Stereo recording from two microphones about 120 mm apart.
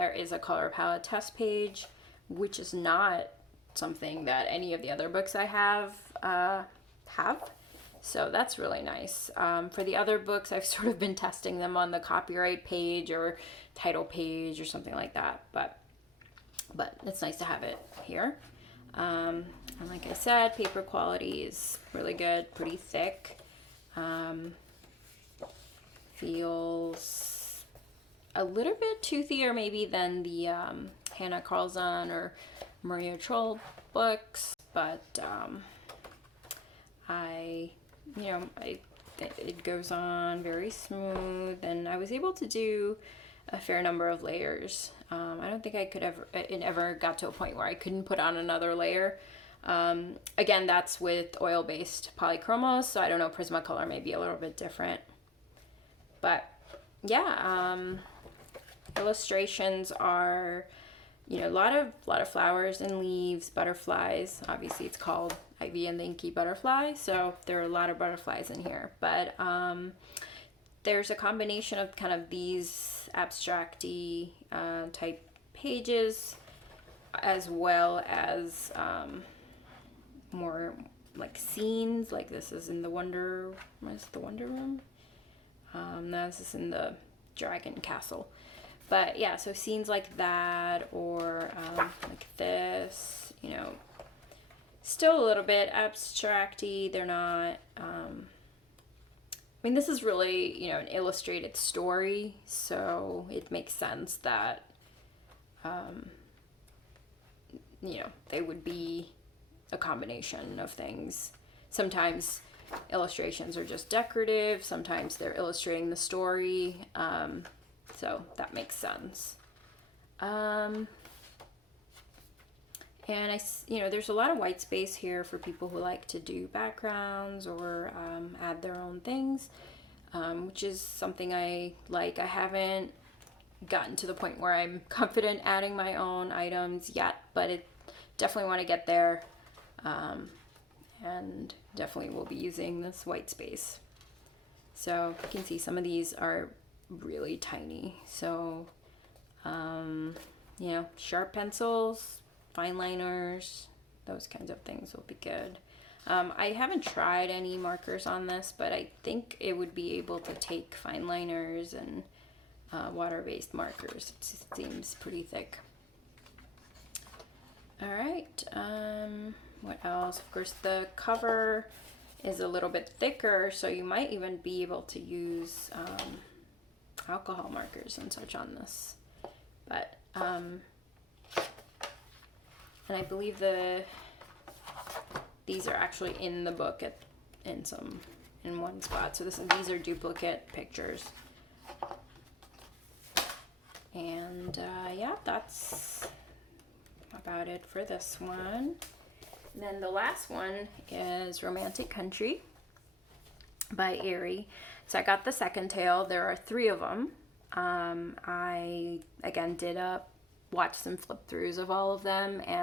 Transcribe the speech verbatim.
There is a color palette test page, which is not something that any of the other books I have uh, have. So that's really nice. Um, for the other books, I've sort of been testing them on the copyright page or title page or something like that. But, but it's nice to have it here. Um, and like I said, paper quality is really good, pretty thick. Um, feels a little bit toothier maybe than the um, Hanna Karlzon or Maria Troll books, but um, I, you know, I, it goes on very smooth, and I was able to do a fair number of layers. Um, I don't think I could ever, it ever got to a point where I couldn't put on another layer. Um, again, that's with oil-based polychromos, so I don't know, Prismacolor may be a little bit different. But yeah, um, illustrations are, you know, a lot of, lot of flowers and leaves, butterflies. Obviously it's called Ivy and the Inky Butterfly, so there are a lot of butterflies in here. But um, there's a combination of kind of these abstract-y uh, type pages, as well as um, more like scenes, like this is in the Wonder, what is it, the Wonder Room? Um, no, this is in the Dragon Castle. But yeah, so scenes like that, or um, like this, you know, still a little bit abstract-y. They're not, um, I mean, this is really, you know, an illustrated story, so it makes sense that, um, you know, they would be a combination of things. Sometimes illustrations are just decorative, sometimes they're illustrating the story, um, so that makes sense. Um, and I, you know, there's a lot of white space here for people who like to do backgrounds or um, add their own things, um, which is something I like. I haven't gotten to the point where I'm confident adding my own items yet, but it definitely want to get there. Um, and definitely will be using this white space. So you can see some of these are really tiny. So, um, you know, sharp pencils, fine liners, those kinds of things will be good. Um, I haven't tried any markers on this, but I think it would be able to take fine liners and uh, water-based markers. It seems pretty thick. All right. Um, What else? Of course, the cover is a little bit thicker, so you might even be able to use um, alcohol markers and such on this. But, um, and I believe the these are actually in the book at in some in one spot. So this these are duplicate pictures. And uh, yeah, that's about it for this one. And then the last one is Romantic Country by Aerie. So I got the second tale. There are three of them. Um, I, again, did a, watch some flip throughs of all of them, and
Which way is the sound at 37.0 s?
55° left (ahead or behind).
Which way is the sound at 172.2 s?
40° left (ahead or behind).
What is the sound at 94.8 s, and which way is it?
Speech, 50° left (ahead or behind).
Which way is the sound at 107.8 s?
50° left (ahead or behind).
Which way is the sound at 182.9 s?
50° left (ahead or behind).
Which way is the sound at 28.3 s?
55° left (ahead or behind).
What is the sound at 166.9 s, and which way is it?
Typing, 50° left (ahead or behind).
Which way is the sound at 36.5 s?
55° left (ahead or behind).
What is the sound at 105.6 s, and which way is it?
Speech, 45° left (ahead or behind).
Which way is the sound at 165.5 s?
50° left (ahead or behind).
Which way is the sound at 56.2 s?
45° left (ahead or behind).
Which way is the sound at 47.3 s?
40° left (ahead or behind).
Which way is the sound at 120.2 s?
40° left (ahead or behind).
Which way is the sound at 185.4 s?
50° left (ahead or behind).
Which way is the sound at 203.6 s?
15° left (ahead or behind).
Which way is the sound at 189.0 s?
55° left (ahead or behind).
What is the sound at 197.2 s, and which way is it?
Speech, 60° left (ahead or behind).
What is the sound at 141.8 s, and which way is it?
Speech, 45° left (ahead or behind).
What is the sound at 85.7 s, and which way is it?
Speech, 50° left (ahead or behind).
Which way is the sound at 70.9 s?
50° left (ahead or behind).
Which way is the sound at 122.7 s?
50° left (ahead or behind).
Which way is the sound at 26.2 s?
45° left (ahead or behind).